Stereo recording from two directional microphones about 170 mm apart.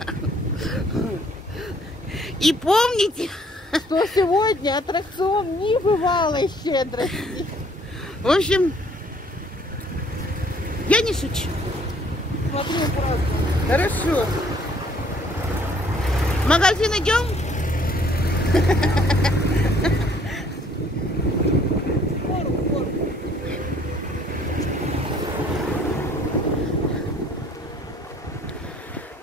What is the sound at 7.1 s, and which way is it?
Speech, centre (ahead or behind).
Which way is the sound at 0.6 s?
Centre (ahead or behind).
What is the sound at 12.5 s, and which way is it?
Speech, 25° left (ahead or behind).